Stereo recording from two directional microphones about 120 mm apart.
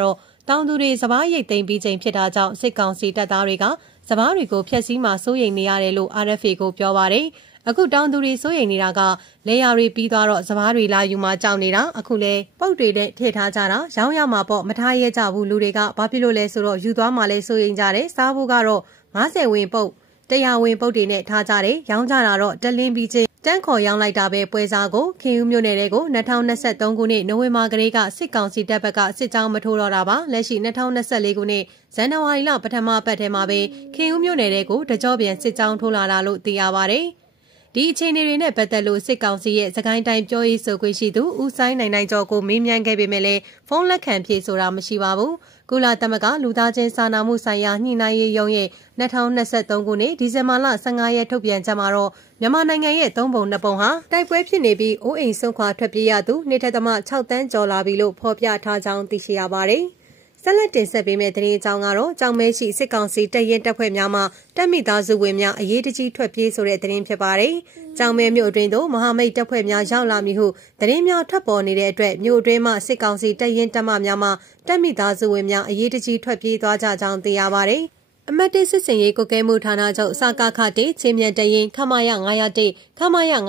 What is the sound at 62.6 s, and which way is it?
A woman's voice, 20° right (ahead or behind).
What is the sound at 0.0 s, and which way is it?
A woman's voice, 45° right (ahead or behind).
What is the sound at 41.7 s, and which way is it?
Speech, 25° right (ahead or behind).